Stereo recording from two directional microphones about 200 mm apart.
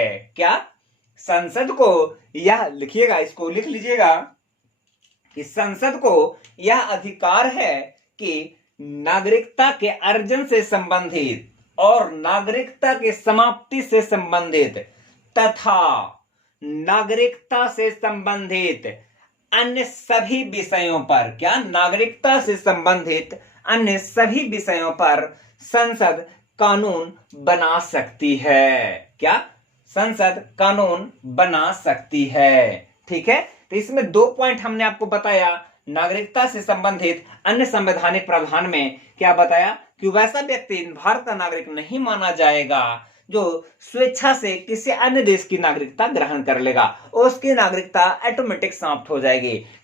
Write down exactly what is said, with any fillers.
क्या? संसद को यह लिखिएगा, इसको लिख लीजिएगा कि संसद को यह अधिकार है कि नागरिकता के अर्जन से संबंधित और नागरिकता के समाप्ति से संबंधित तथा नागरिकता से संबंधित अन्य सभी विषयों पर, क्या? नागरिकता से संबंधित अन्य सभी विषयों पर संसद कानून बना सकती है। क्या? संसद कानून बना सकती है। ठीक है, तो इसमें दो पॉइंट हमने आपको बताया। नागरिकता से संबंधित अन्य संवैधानिक प्रावधान में क्या बताया कि वैसा व्यक्ति भारत का नागरिक नहीं माना जाएगा जो स्वेच्छा से किसी अन्य देश की नागरिकता ग्रहण कर लेगा, उसकी नागरिकता ऑटोमेटिक समाप्त हो जाएगी।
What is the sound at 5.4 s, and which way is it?
Speech, 40° left (ahead or behind).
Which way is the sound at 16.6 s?
40° left (ahead or behind).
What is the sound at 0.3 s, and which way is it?
Speech, 30° left (ahead or behind).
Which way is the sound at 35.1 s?
25° left (ahead or behind).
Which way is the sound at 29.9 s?
25° left (ahead or behind).